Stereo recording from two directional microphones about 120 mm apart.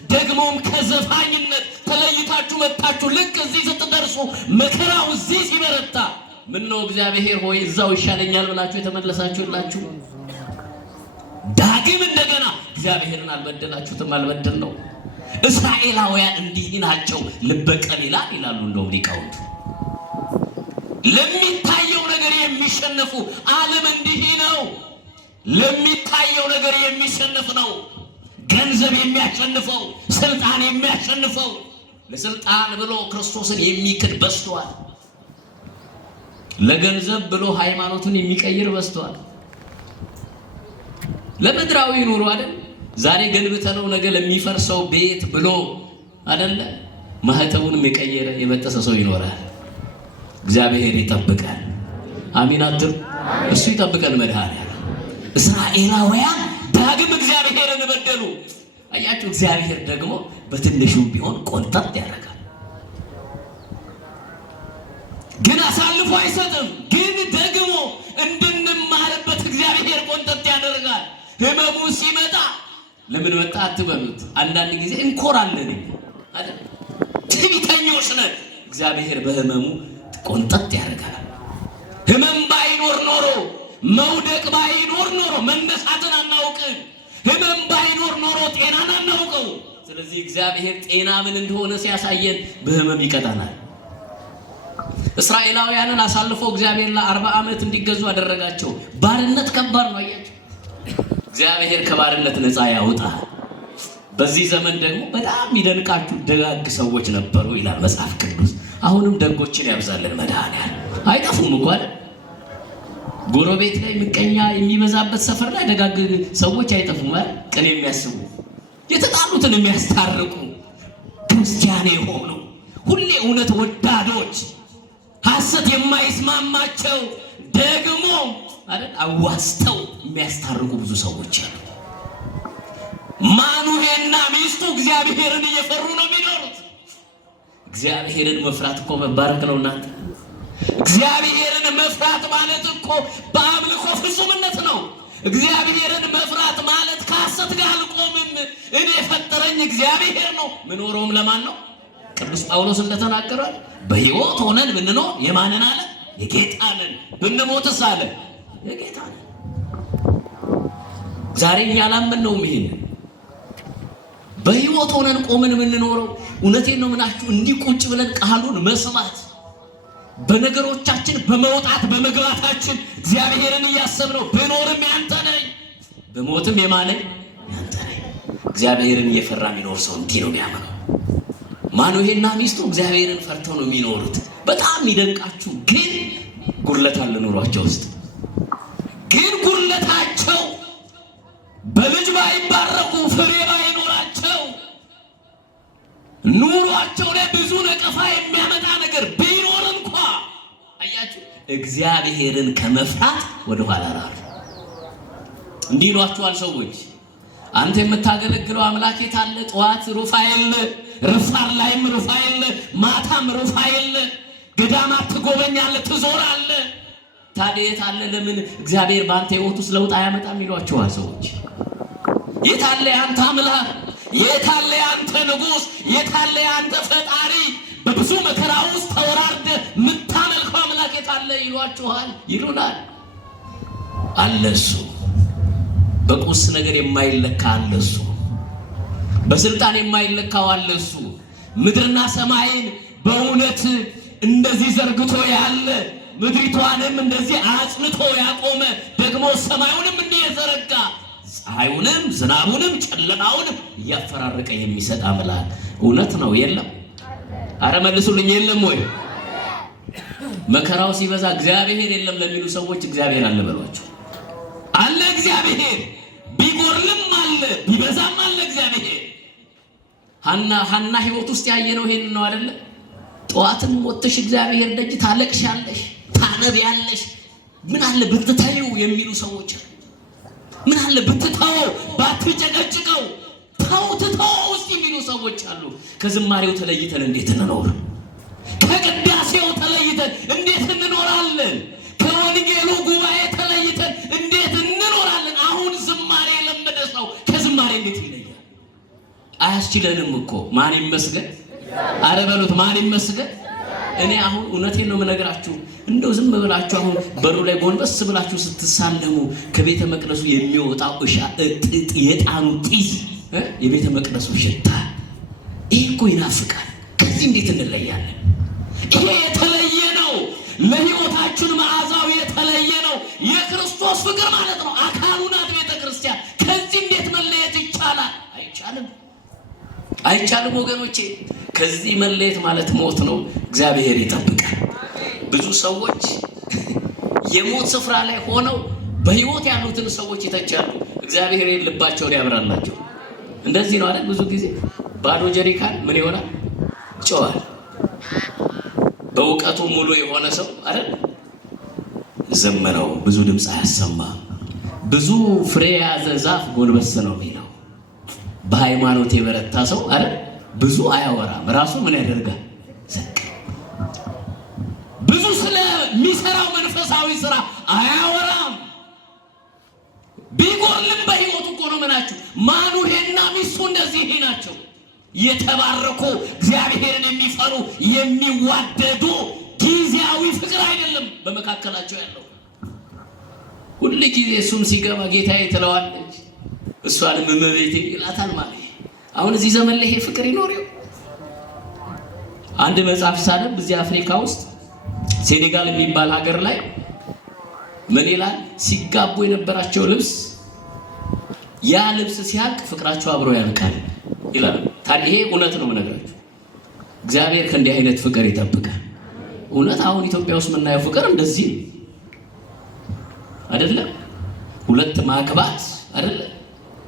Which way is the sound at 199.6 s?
30° right (ahead or behind).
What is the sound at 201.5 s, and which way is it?
Speech, 30° right (ahead or behind).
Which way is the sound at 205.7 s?
30° right (ahead or behind).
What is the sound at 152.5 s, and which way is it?
Music, 30° left (ahead or behind).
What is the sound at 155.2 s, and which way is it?
A woman's voice, 30° right (ahead or behind).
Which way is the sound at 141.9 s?
25° left (ahead or behind).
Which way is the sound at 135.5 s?
25° left (ahead or behind).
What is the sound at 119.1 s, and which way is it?
Speech, 30° left (ahead or behind).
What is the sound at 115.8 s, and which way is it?
Speech, 25° right (ahead or behind).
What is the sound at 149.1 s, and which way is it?
Music, 25° left (ahead or behind).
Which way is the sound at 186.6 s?
30° right (ahead or behind).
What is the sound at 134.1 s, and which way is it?
Speech, 30° right (ahead or behind).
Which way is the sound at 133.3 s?
30° left (ahead or behind).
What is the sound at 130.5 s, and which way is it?
Speech, 30° right (ahead or behind).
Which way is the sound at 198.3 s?
30° left (ahead or behind).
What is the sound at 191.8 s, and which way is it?
Music, 25° left (ahead or behind).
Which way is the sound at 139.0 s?
30° right (ahead or behind).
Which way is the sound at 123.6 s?
30° left (ahead or behind).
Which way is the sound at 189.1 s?
25° left (ahead or behind).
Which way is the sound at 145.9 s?
25° left (ahead or behind).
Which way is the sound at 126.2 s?
25° left (ahead or behind).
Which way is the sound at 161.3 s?
30° right (ahead or behind).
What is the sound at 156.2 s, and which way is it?
Music, 25° left (ahead or behind).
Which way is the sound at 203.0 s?
30° left (ahead or behind).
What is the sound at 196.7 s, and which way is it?
Music, 30° left (ahead or behind).